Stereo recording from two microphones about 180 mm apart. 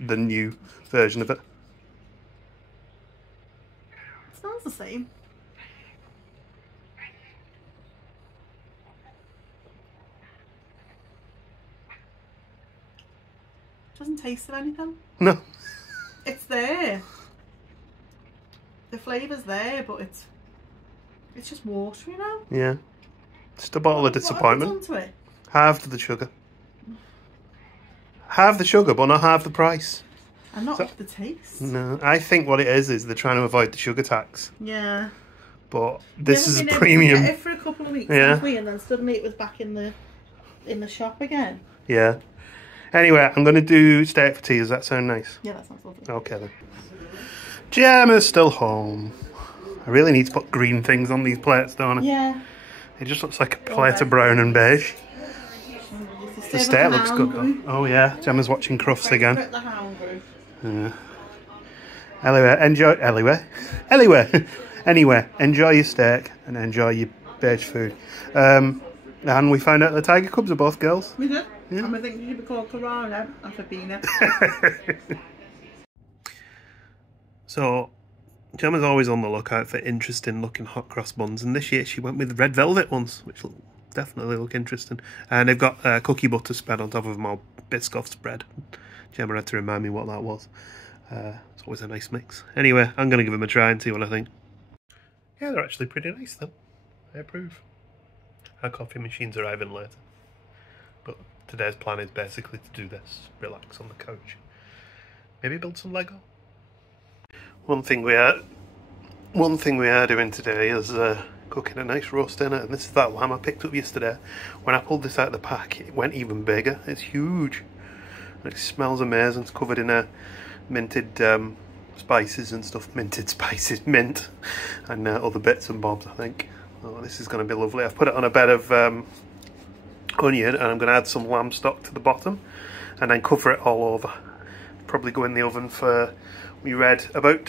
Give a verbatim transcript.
the new version of it. It smells the same. Doesn't taste of anything. No. It's there. The flavour's there, but it's it's just water, you know? Yeah. Just a bottle what, of disappointment. What have you done to it? Halved the sugar. Halve the sugar, but not halve the price. And not so, off the taste. No, I think what it is is they're trying to avoid the sugar tax. Yeah. But this is a premium. Able to get it for a couple of weeks, yeah. We, and then suddenly it was back in the in the shop again. Yeah. Anyway, I'm going to do stay out for tea. Does that sound nice? Yeah, that sounds lovely. Okay then. Gemma's still home. I really need to put green things on these plates, don't I? Yeah. It just looks like a plate oh, of brown and beige. The state looks good though. Oh yeah, Gemma's watching Crufts again. Yeah. Anyway, enjoy. Anyway, anyway, anyway, enjoy your steak and enjoy your beige food. Um, and we found out the Tiger Cubs are both girls. We did. Yeah. And I think you should be called Corona after Bina. So, Gemma's always on the lookout for interesting looking hot cross buns, and this year she went with red velvet ones, which look, definitely look interesting. And they've got uh, cookie butter spread on top of them, or Biscoff spread. Gemma had to remind me what that was. Uh, it's always a nice mix. Anyway, I'm going to give them a try and see what I think. Yeah, they're actually pretty nice though. I approve. Our coffee machine's arriving later. But today's plan is basically to do this, relax on the couch. Maybe build some Lego. One thing we are, one thing we are doing today is uh, cooking a nice roast dinner, and this is that lamb I picked up yesterday. When I pulled this out of the pack, it went even bigger. It's huge. It smells amazing. It's covered in a minted um, spices and stuff. Minted spices, mint, and uh, other bits and bobs, I think. Oh, this is going to be lovely. I've put it on a bed of um, onion, and I'm going to add some lamb stock to the bottom, and then cover it all over. Probably go in the oven for, we read, about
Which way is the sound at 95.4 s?
10° right (ahead or behind).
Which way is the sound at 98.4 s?
10° right (ahead or behind).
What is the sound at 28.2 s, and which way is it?
Speech, 10° left (ahead or behind).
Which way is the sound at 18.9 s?
10° left (ahead or behind).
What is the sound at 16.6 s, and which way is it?
Speech, 10° left (ahead or behind).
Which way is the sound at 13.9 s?
10° left (ahead or behind).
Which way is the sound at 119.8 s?
5° left (ahead or behind).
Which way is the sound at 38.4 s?
60° left (ahead or behind).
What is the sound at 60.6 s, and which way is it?
A man's voice, 10° left (ahead or behind).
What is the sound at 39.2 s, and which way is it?
Speech, 45° left (ahead or behind).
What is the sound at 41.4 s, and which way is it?
Speech, 10° left (ahead or behind).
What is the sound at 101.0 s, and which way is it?
Speech, 10° right (ahead or behind).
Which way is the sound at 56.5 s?
20° left (ahead or behind).